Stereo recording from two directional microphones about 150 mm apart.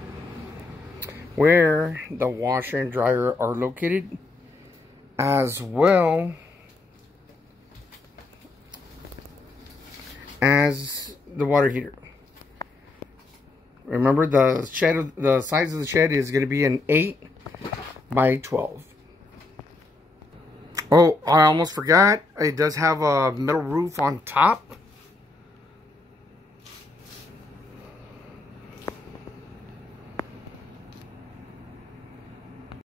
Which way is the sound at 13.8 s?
10° right (ahead or behind).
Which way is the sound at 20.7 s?
25° right (ahead or behind).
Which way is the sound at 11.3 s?
5° right (ahead or behind).